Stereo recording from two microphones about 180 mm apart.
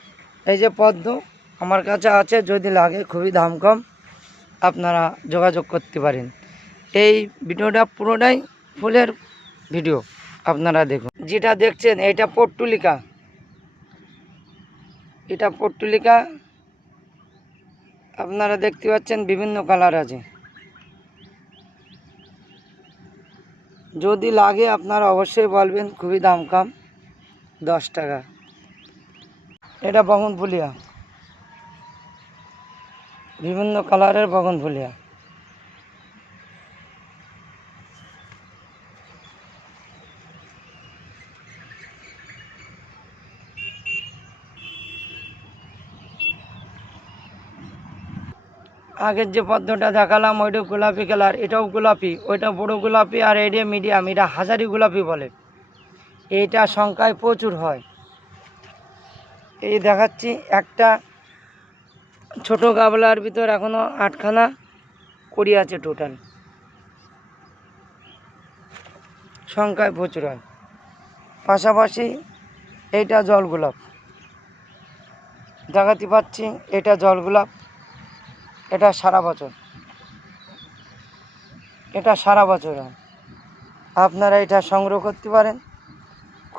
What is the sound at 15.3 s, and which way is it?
Speech, 5° right (ahead or behind).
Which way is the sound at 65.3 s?
10° right (ahead or behind).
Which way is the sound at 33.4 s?
10° right (ahead or behind).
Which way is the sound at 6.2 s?
75° right (ahead or behind).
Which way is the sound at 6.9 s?
Centre (ahead or behind).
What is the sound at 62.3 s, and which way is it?
Speech, centre (ahead or behind).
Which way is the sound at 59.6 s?
15° right (ahead or behind).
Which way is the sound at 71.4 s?
Centre (ahead or behind).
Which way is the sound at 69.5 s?
5° right (ahead or behind).